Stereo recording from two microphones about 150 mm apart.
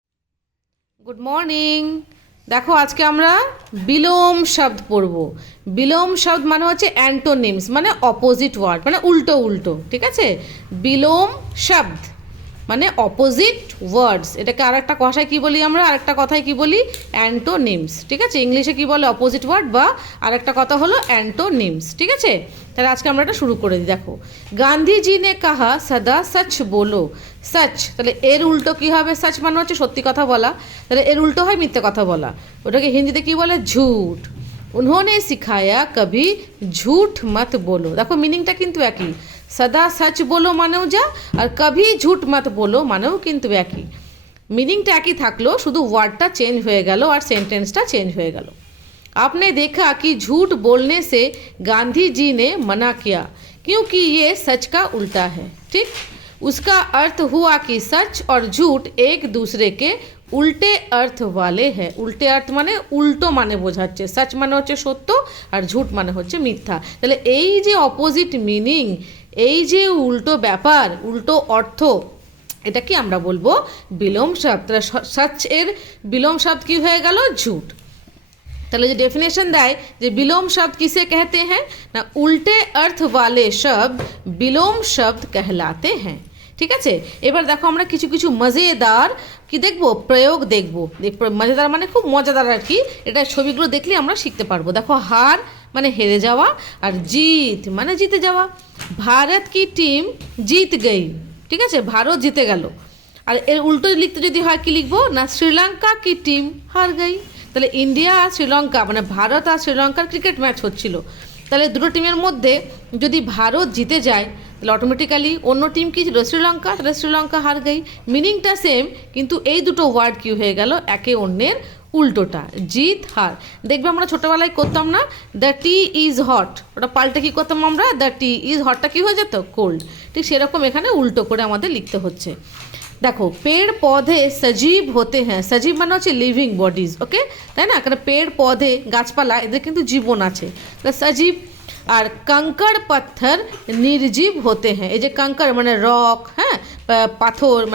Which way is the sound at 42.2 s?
20° right (ahead or behind).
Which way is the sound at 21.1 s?
25° right (ahead or behind).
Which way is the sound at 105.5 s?
30° right (ahead or behind).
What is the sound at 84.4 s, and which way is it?
A woman's voice, 25° right (ahead or behind).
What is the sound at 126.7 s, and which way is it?
A woman's voice, 30° right (ahead or behind).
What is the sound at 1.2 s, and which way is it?
A woman's voice, 25° right (ahead or behind).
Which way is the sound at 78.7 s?
25° right (ahead or behind).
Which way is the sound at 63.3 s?
25° right (ahead or behind).